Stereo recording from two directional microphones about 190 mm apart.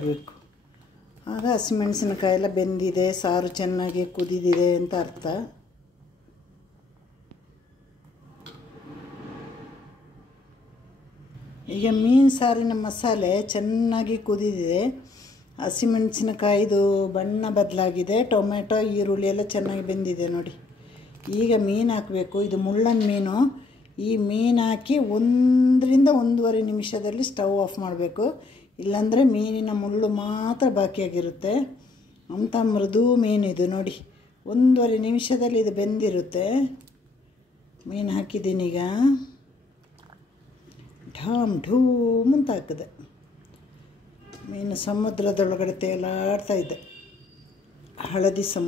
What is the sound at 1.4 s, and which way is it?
A woman's voice, 20° left (ahead or behind).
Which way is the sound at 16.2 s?
25° left (ahead or behind).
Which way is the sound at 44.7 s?
25° left (ahead or behind).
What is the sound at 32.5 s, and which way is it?
Speech, 25° left (ahead or behind).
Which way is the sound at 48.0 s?
30° left (ahead or behind).